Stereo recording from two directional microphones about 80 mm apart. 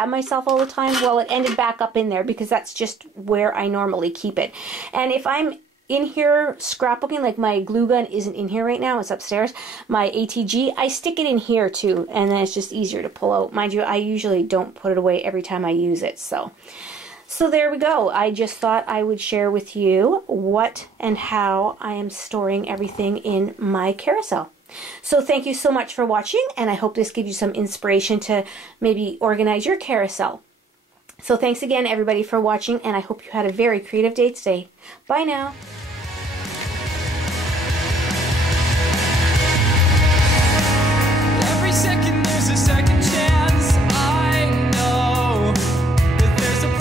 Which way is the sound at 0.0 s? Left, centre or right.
Centre.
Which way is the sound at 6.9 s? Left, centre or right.
Right.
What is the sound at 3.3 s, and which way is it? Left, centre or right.
Speech, centre.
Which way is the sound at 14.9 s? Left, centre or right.
Right.